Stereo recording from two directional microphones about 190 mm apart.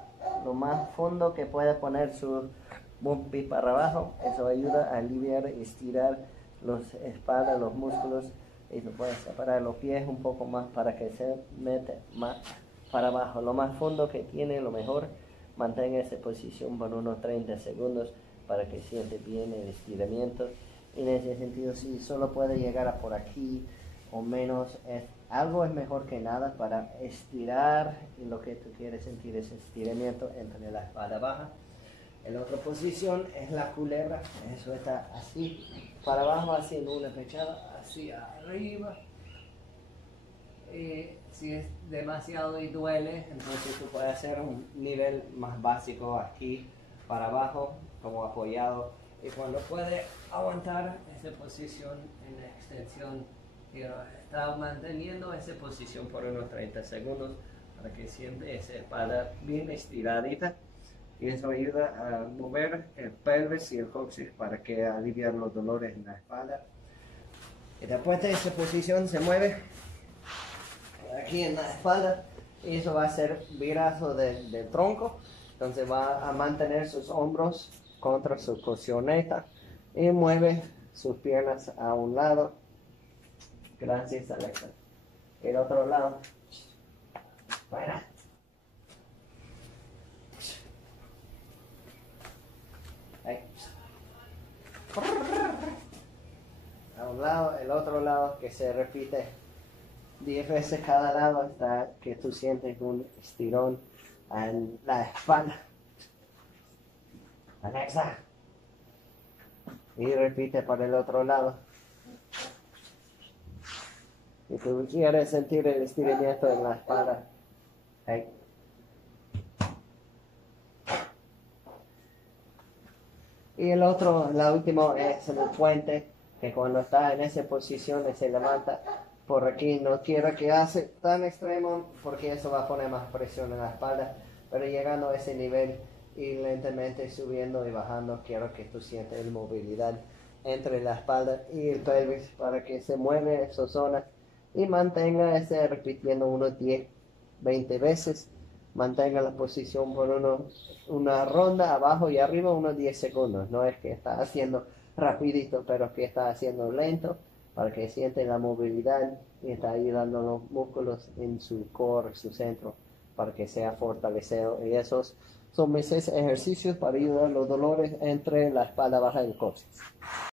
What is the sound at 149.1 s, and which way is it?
Speech, 15° left (ahead or behind).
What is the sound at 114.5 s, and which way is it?
Speech, 10° left (ahead or behind).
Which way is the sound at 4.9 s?
5° left (ahead or behind).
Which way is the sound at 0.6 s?
5° left (ahead or behind).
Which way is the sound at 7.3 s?
5° left (ahead or behind).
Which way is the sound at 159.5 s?
20° left (ahead or behind).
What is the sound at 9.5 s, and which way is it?
Speech, 5° left (ahead or behind).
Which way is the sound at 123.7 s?
15° left (ahead or behind).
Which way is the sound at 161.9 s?
15° left (ahead or behind).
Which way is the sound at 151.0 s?
20° left (ahead or behind).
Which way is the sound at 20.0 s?
5° left (ahead or behind).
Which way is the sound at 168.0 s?
15° left (ahead or behind).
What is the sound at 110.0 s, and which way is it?
Speech, 15° left (ahead or behind).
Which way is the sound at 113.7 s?
Centre (ahead or behind).